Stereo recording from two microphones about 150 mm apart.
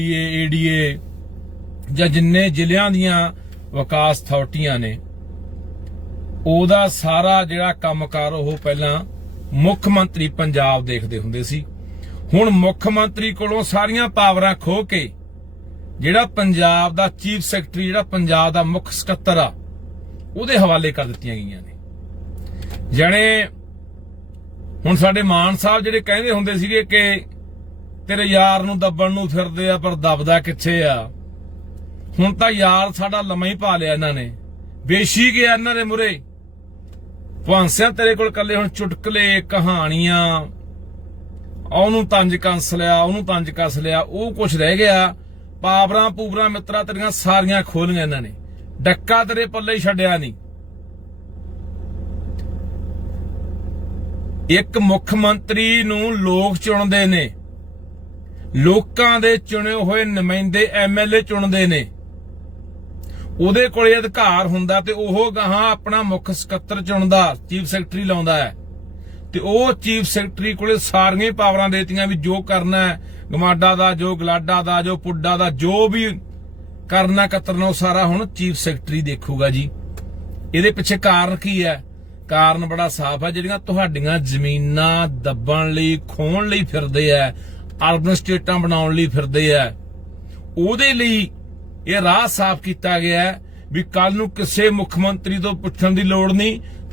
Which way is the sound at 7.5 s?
Centre (ahead or behind).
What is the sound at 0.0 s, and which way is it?
A man's voice, centre (ahead or behind).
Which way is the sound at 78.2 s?
Centre (ahead or behind).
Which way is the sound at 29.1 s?
Centre (ahead or behind).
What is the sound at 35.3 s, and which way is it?
A man's voice, 90° right.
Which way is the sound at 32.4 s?
Centre (ahead or behind).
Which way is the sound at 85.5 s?
Centre (ahead or behind).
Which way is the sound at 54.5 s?
Centre (ahead or behind).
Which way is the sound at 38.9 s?
Centre (ahead or behind).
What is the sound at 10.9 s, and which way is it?
A man's voice, centre (ahead or behind).